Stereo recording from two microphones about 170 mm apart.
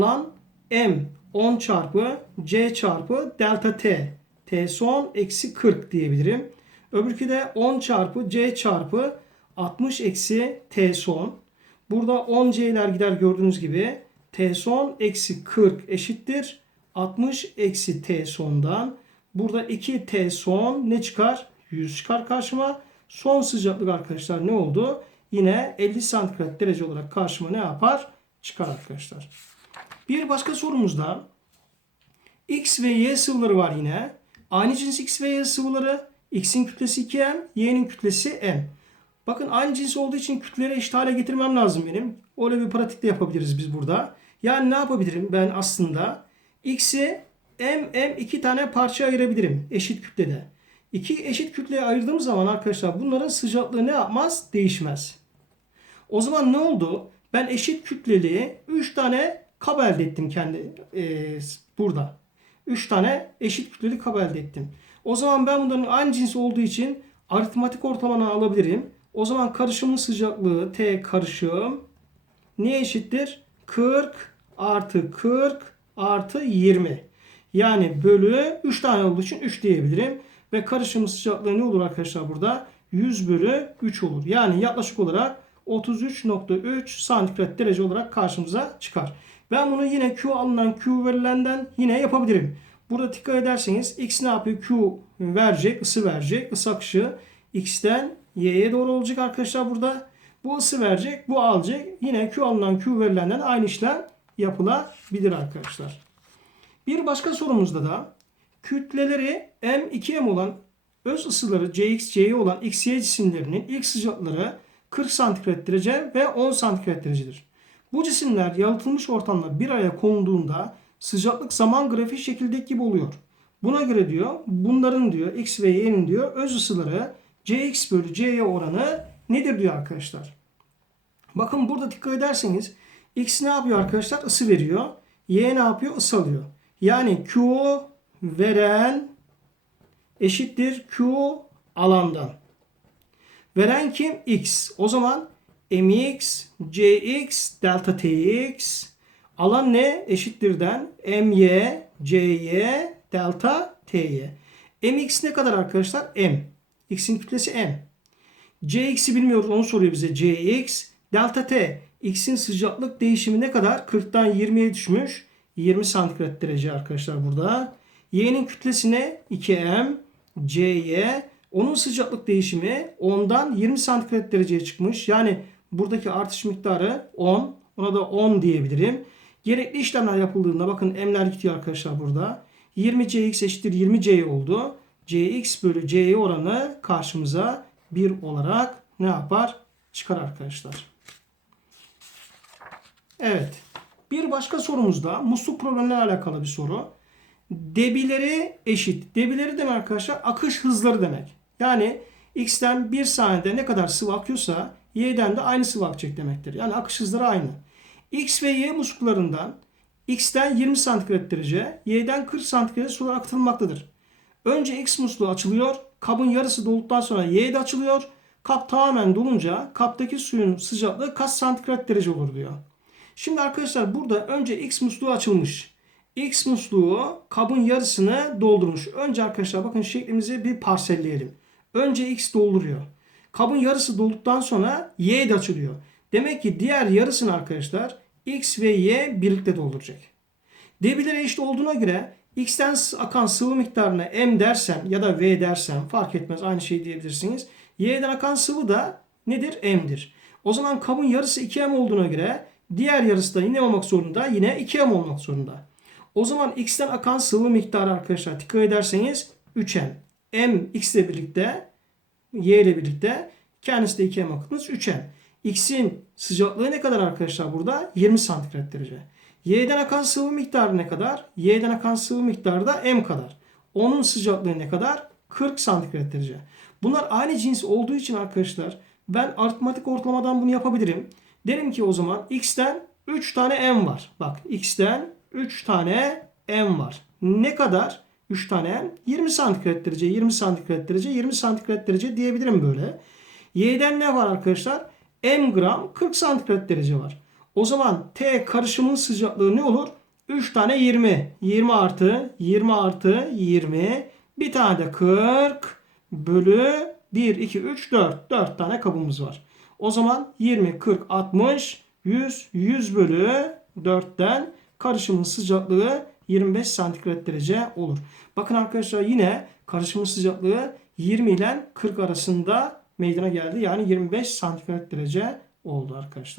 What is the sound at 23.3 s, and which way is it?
Speech, 40° right (ahead or behind).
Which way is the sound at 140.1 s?
40° right (ahead or behind).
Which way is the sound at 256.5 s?
45° right (ahead or behind).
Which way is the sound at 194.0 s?
30° right (ahead or behind).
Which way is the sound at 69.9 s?
40° right (ahead or behind).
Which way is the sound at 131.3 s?
45° right (ahead or behind).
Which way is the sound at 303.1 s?
40° right (ahead or behind).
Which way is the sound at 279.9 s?
45° right (ahead or behind).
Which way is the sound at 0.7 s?
45° right (ahead or behind).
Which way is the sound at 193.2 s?
45° right (ahead or behind).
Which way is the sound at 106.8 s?
35° right (ahead or behind).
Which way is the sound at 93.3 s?
45° right (ahead or behind).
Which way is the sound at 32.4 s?
50° right (ahead or behind).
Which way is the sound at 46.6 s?
45° right (ahead or behind).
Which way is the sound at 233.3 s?
45° right (ahead or behind).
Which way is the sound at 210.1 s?
45° right (ahead or behind).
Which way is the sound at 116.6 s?
40° right (ahead or behind).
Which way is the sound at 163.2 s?
45° right (ahead or behind).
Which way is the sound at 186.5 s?
40° right (ahead or behind).